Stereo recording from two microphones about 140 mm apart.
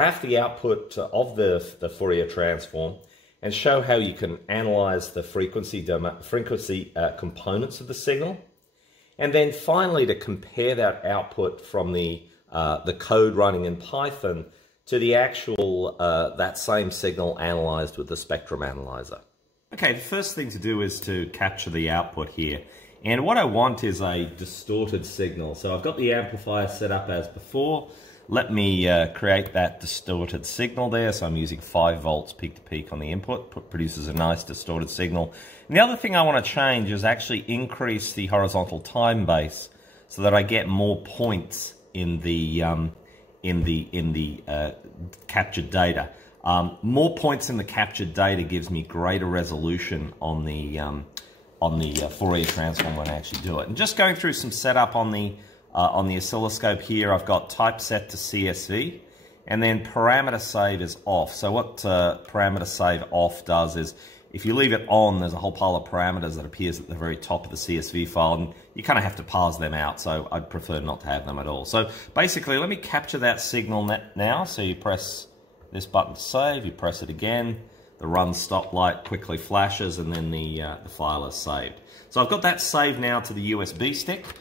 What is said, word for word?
graph the output of the, the Fourier transform and show how you can analyze the frequency, frequency uh, components of the signal. And then finally, to compare that output from the, uh, the code running in Python to the actual, uh, that same signal analyzed with the spectrum analyzer. Okay, the first thing to do is to capture the output here. And what I want is a distorted signal. So I've got the amplifier set up as before. Let me uh, create that distorted signal there. So I'm using five volts peak to peak on the input. Produces a nice distorted signal. And the other thing I want to change is actually increase the horizontal time base so that I get more points in the um, in the in the uh, captured data. Um, more points in the captured data gives me greater resolution on the um, on the uh, Fourier transform when I actually do it. And just going through some setup on the uh, on the oscilloscope here, I've got type set to C S V, and then parameter save is off. So what uh, parameter save off does is, if you leave it on, there's a whole pile of parameters that appears at the very top of the C S V file, and you kind of have to parse them out, so I'd prefer not to have them at all. So basically, let me capture that signal now. So you press this button to save, you press it again, the run stop light quickly flashes, and then the, uh, the file is saved. So I've got that saved now to the U S B stick.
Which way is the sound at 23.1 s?
5° left (ahead or behind).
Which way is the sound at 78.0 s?
15° left (ahead or behind).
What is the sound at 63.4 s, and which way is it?
Speech, 25° left (ahead or behind).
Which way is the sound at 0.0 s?
40° left (ahead or behind).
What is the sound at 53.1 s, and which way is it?
Speech, 25° left (ahead or behind).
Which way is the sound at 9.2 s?
40° left (ahead or behind).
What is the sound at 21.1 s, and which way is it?
Speech, 15° left (ahead or behind).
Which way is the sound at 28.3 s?
10° left (ahead or behind).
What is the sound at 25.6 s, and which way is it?
Speech, 90° left.